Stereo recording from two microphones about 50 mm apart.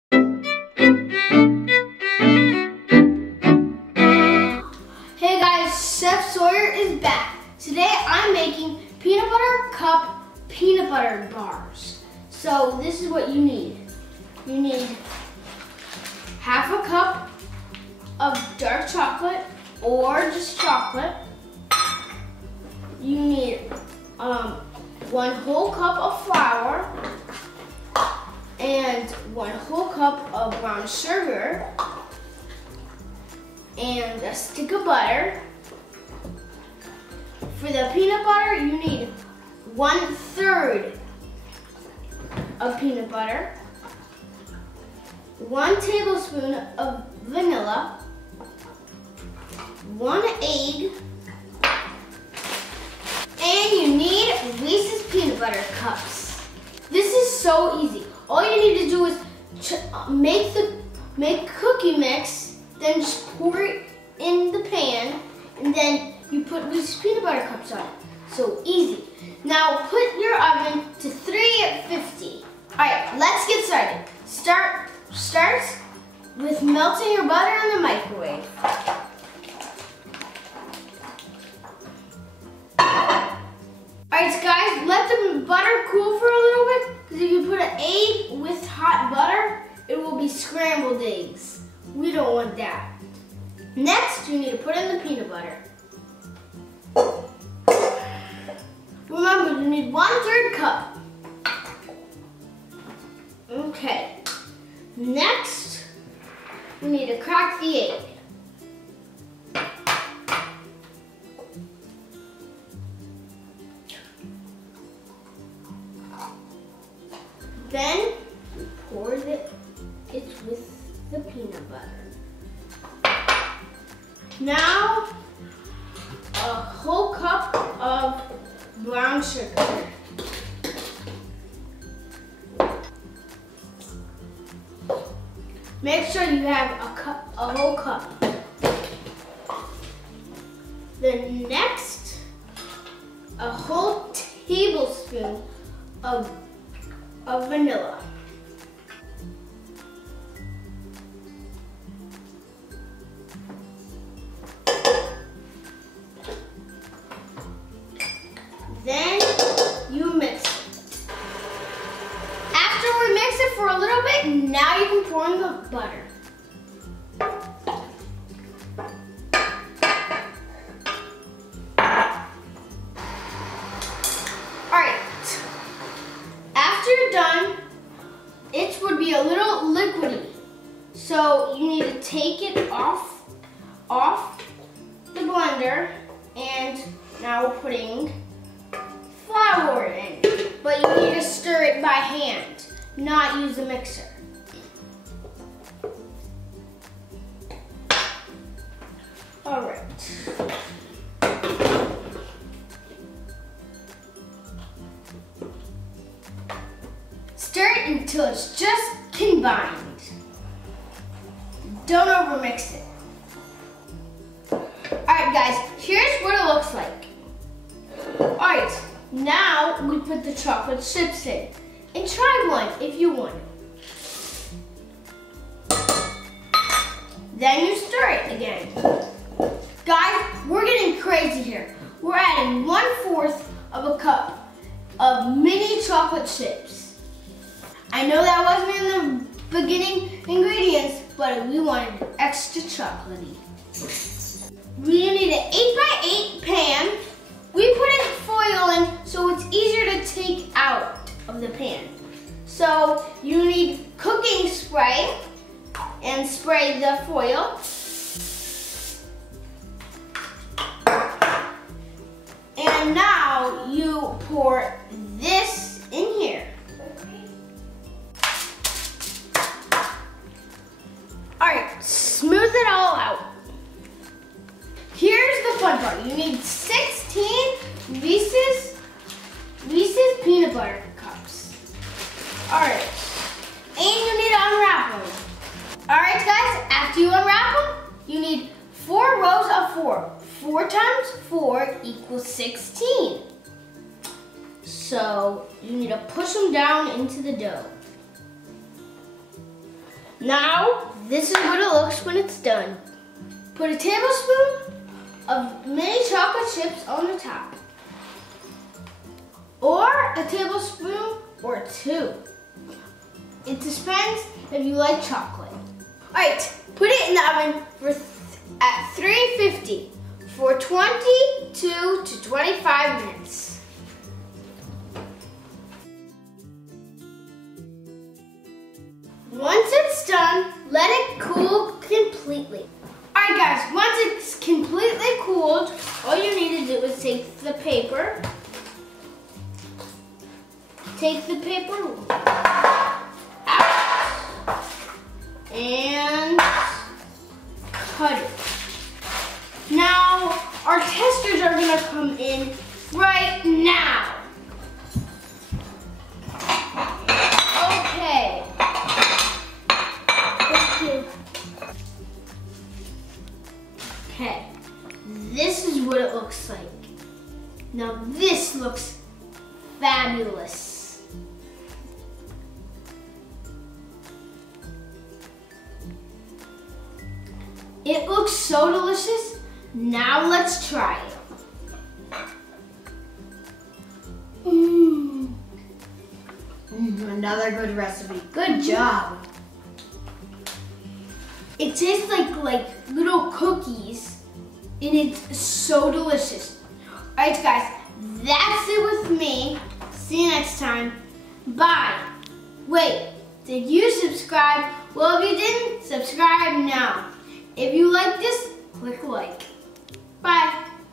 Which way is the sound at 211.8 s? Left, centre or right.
Centre.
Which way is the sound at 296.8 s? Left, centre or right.
Centre.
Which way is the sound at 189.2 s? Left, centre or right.
Centre.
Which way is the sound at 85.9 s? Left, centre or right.
Centre.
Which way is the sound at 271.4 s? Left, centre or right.
Left.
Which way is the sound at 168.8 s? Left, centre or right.
Centre.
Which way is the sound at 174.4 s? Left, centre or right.
Centre.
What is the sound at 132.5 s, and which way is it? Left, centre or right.
Dishes, centre.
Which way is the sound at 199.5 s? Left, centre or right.
Right.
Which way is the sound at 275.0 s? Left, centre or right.
Centre.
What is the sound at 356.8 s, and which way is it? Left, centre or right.
Cutlery, centre.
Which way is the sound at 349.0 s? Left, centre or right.
Centre.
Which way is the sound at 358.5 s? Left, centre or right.
Centre.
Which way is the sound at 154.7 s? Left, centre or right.
Centre.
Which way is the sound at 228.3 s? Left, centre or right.
Centre.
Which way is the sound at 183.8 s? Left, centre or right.
Centre.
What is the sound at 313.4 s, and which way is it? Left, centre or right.
A child's voice, centre.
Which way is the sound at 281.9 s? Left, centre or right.
Centre.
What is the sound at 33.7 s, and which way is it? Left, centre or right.
A woman's voice, centre.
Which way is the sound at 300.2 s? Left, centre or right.
Centre.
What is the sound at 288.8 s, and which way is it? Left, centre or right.
A woman's voice, centre.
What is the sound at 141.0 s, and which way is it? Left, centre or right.
A woman's voice, centre.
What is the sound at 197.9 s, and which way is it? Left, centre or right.
Music, centre.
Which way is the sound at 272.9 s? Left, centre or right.
Centre.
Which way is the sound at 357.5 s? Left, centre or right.
Centre.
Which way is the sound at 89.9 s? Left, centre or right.
Centre.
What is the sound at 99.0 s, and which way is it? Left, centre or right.
A child's voice, centre.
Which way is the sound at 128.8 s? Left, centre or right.
Centre.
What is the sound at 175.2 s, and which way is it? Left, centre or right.
Music, centre.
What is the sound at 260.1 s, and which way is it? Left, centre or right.
Ping, centre.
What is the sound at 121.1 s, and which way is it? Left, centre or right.
A woman's voice, centre.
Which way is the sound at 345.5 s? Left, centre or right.
Centre.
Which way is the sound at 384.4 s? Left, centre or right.
Left.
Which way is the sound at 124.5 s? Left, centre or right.
Centre.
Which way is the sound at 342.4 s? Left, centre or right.
Centre.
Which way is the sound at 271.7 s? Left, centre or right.
Left.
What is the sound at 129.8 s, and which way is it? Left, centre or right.
Dishes, centre.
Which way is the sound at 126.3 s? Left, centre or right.
Centre.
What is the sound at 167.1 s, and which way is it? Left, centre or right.
Music, centre.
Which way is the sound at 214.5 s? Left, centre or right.
Centre.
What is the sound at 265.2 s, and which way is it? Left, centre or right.
Music, centre.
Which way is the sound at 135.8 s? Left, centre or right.
Centre.